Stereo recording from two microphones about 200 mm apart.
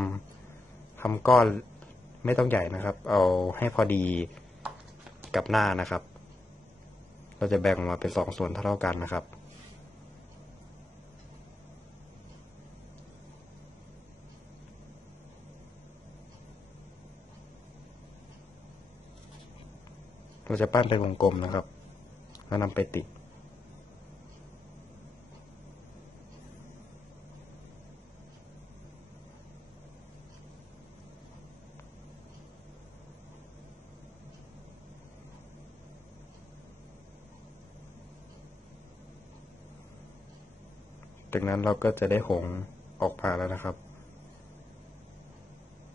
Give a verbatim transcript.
ทำก้อนไม่ต้องใหญ่นะครับเอาให้พอดีกับหน้านะครับเราจะแบ่งออกมาเป็นสองส่วนเท่ากันนะครับเราจะปั้นเป็นวงกลมนะครับแล้วนำไปติดจากนั้นเราก็จะได้หงส์ออกมาแล้วนะครับ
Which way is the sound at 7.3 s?
Centre (ahead or behind).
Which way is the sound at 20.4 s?
5° left (ahead or behind).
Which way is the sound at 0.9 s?
10° left (ahead or behind).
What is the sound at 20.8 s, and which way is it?
A man's voice, 25° left (ahead or behind).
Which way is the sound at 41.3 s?
10° left (ahead or behind).